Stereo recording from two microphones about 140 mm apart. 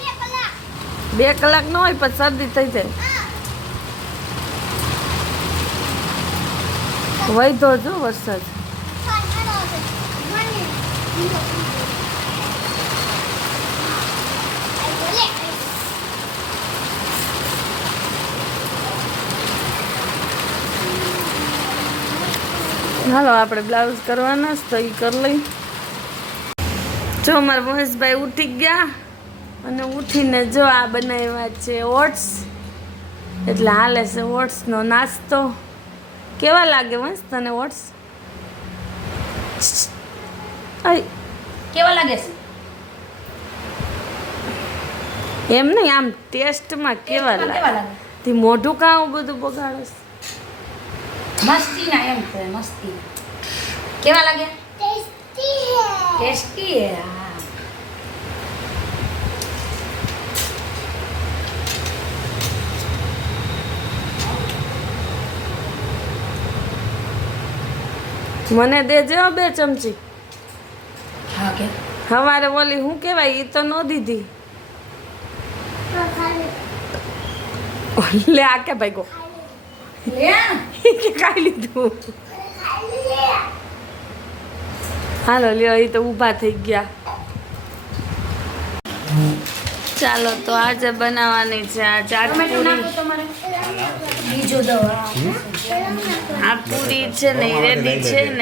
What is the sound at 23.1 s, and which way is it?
Speech, 15° left (ahead or behind).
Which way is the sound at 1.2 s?
20° left (ahead or behind).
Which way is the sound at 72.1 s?
20° left (ahead or behind).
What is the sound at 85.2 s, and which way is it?
A woman's voice, 10° left (ahead or behind).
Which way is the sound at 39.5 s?
20° left (ahead or behind).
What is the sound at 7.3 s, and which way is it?
Speech, 20° left (ahead or behind).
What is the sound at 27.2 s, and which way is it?
A woman's voice, 20° left (ahead or behind).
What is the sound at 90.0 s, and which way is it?
A woman's voice, centre (ahead or behind).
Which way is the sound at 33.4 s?
20° left (ahead or behind).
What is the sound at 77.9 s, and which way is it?
A woman's voice, 15° left (ahead or behind).